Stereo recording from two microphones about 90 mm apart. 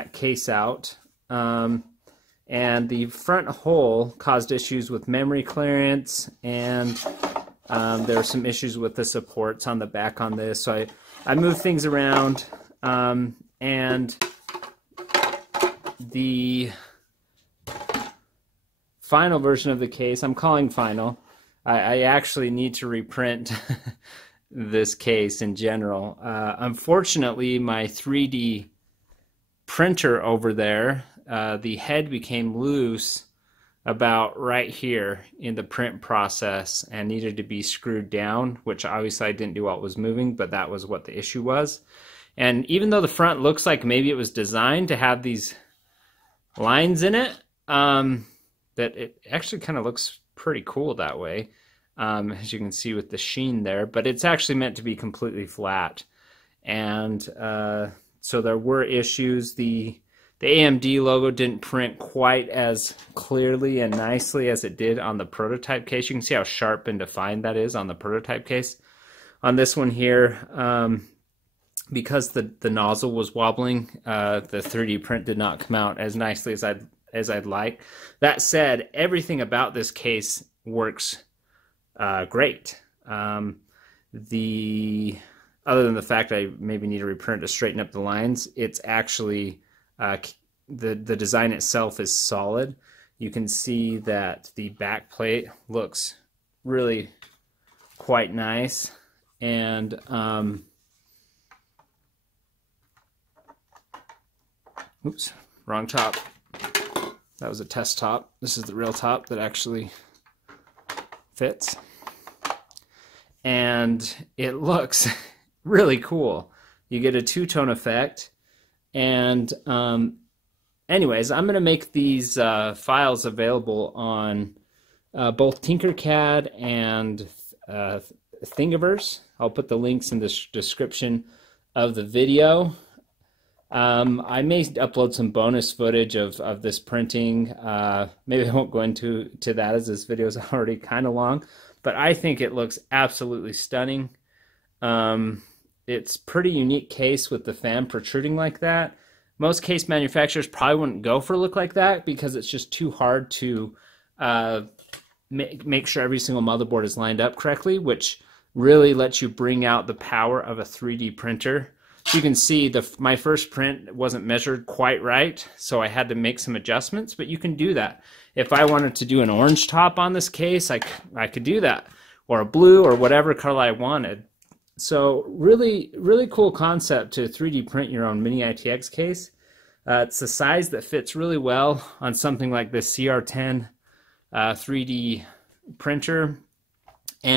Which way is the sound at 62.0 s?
25° left (ahead or behind).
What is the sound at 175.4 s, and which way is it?
Speech, 75° right (ahead or behind).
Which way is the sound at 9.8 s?
30° right (ahead or behind).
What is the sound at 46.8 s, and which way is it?
Speech, 5° left (ahead or behind).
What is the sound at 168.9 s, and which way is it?
Speech, 75° left (ahead or behind).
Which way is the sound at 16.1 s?
25° right (ahead or behind).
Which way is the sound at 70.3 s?
25° right (ahead or behind).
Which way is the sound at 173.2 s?
Centre (ahead or behind).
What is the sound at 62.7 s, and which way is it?
Speech, 80° left.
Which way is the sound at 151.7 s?
45° right (ahead or behind).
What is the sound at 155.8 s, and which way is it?
Speech, 40° right (ahead or behind).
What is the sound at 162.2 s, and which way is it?
Speech, 55° right (ahead or behind).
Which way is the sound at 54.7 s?
30° left (ahead or behind).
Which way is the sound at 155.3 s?
20° right (ahead or behind).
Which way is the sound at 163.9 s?
20° right (ahead or behind).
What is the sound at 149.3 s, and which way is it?
Speech, 10° right (ahead or behind).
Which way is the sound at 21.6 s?
55° right (ahead or behind).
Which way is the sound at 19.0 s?
50° right (ahead or behind).